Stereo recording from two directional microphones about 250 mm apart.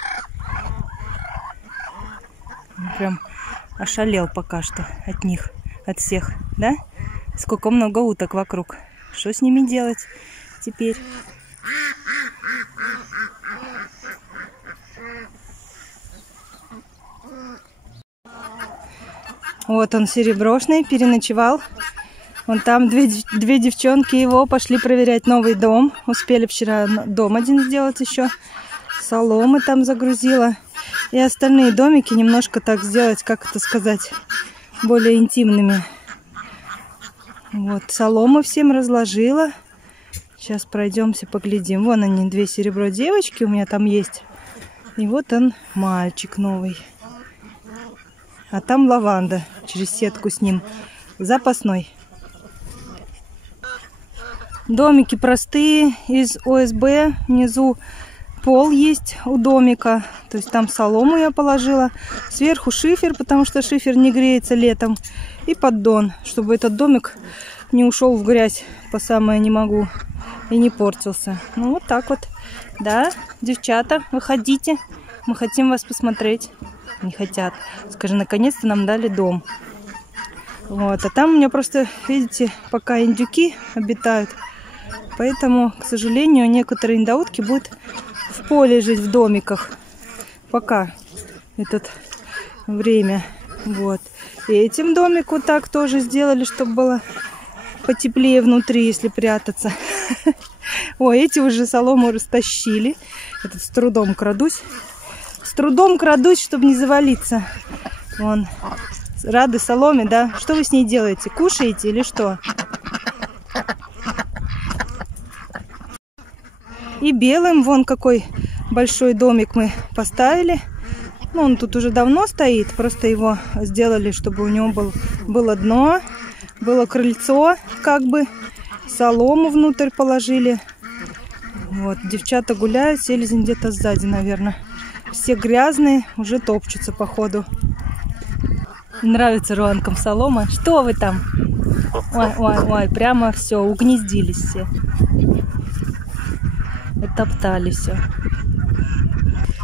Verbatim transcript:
Прям ошалел пока что от них, от всех, да? Сколько много уток вокруг. Что с ними делать теперь? Вот он, сереброшный, переночевал. Вон там две, две девчонки его пошли проверять новый дом. Успели вчера дом один сделать еще. Соломы там загрузила. И остальные домики немножко так сделать, как это сказать, более интимными. Вот, соломы всем разложила. Сейчас пройдемся, поглядим. Вон они, две серебро девочки у меня там есть. И вот он, мальчик новый. А там лаванда через сетку с ним. Запасной. Домики простые, из О С Б. Внизу пол есть у домика. То есть там солому я положила. Сверху шифер, потому что шифер не греется летом. И поддон, чтобы этот домик не ушел в грязь по самое не могу. И не портился. Ну вот так вот. Да, девчата, выходите. Мы хотим вас посмотреть. Не хотят. Скажи, наконец-то нам дали дом. Вот. А там у меня просто, видите, пока индюки обитают. Поэтому, к сожалению, некоторые индаутки будут в поле жить, в домиках. Пока это время. Вот. И этим домик вот так тоже сделали, чтобы было потеплее внутри, если прятаться. Ой, эти уже солому растащили. Этот с трудом крадусь. С трудом крадусь, чтобы не завалиться. Вон. Рады соломе, да? Что вы с ней делаете? Кушаете или что? И белым вон какой большой домик мы поставили. Ну, он тут уже давно стоит. Просто его сделали, чтобы у него был, было дно. Было крыльцо, как бы. Солому внутрь положили. Вот. Девчата гуляют. Селезень где-то сзади, наверное. Все грязные, уже топчутся по ходу. Нравится руанкам солома. Что вы там? Ой, ой, ой, прямо все, угнездились все. Топтали все.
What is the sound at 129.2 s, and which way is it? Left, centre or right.
Speech, centre.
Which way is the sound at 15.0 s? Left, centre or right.
Right.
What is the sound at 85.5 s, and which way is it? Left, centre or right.
Speech, centre.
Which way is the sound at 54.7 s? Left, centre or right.
Centre.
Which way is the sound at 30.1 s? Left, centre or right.
Centre.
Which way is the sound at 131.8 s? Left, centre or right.
Centre.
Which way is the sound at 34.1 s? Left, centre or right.
Left.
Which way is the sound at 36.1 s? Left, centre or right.
Right.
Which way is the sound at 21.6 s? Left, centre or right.
Left.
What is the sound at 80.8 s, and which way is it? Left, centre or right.
Speech, centre.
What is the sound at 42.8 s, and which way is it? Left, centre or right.
Speech, centre.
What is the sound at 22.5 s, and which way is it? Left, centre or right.
Speech, centre.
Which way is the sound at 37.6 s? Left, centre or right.
Centre.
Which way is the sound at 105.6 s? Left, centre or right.
Centre.